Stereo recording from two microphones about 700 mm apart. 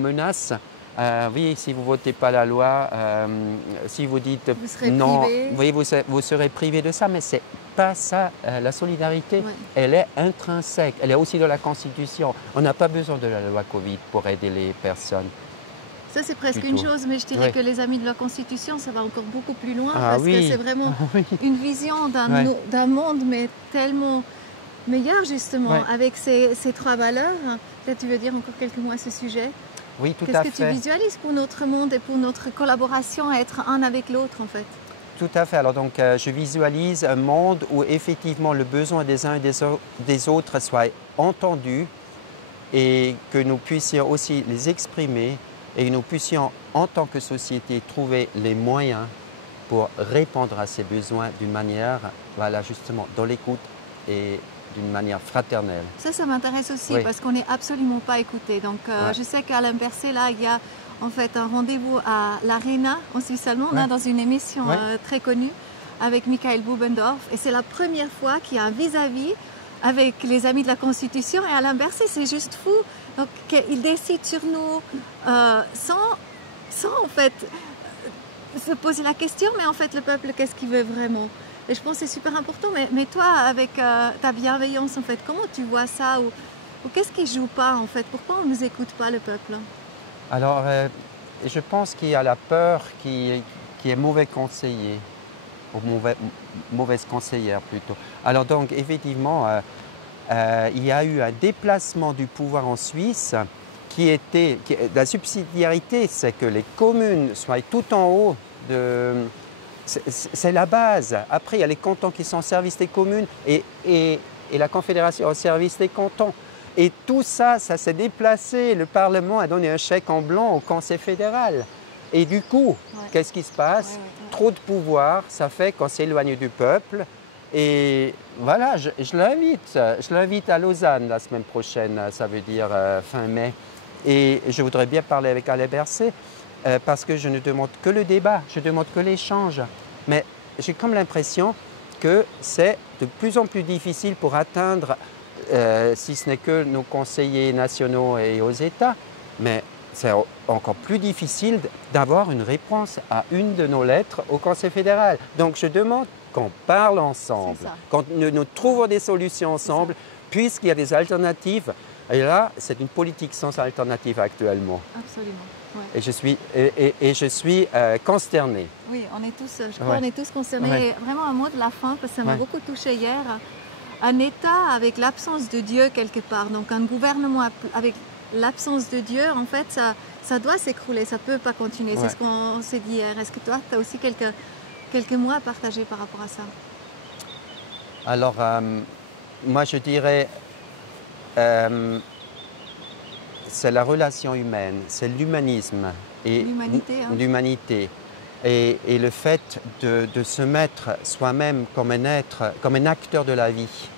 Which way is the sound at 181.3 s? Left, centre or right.
Centre.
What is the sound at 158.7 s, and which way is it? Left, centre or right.
Speech, left.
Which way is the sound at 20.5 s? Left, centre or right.
Centre.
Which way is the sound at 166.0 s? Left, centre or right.
Left.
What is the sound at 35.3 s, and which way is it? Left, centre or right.
Speech, left.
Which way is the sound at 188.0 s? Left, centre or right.
Left.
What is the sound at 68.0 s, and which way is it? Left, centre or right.
Speech, centre.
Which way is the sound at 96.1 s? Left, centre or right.
Left.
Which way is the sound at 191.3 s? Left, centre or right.
Left.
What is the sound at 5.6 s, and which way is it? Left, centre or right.
Speech, left.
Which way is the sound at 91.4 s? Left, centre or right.
Left.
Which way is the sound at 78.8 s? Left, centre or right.
Right.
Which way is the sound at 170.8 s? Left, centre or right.
Right.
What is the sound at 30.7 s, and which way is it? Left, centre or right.
Speech, centre.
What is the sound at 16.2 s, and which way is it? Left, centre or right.
Speech, centre.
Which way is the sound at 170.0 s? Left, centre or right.
Centre.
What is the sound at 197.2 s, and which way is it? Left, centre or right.
Speech, left.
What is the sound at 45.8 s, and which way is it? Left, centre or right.
Speech, left.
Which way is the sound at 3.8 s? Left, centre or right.
Left.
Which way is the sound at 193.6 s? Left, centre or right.
Left.